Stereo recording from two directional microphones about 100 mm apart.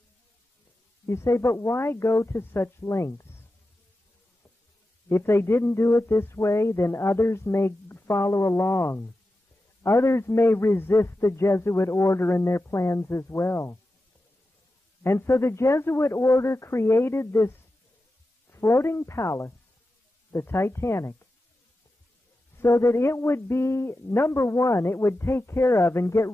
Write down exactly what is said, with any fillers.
You say, but why go to such lengths? If they didn't do it this way, then others may follow along. Others may resist the Jesuit order and their plans as well. And so the Jesuit order created this floating palace, the Titanic, so that it would be, number one, it would take care of and get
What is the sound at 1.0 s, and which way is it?
A man's voice, 30° left (ahead or behind).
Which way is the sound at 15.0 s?
25° left (ahead or behind).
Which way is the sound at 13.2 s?
30° left (ahead or behind).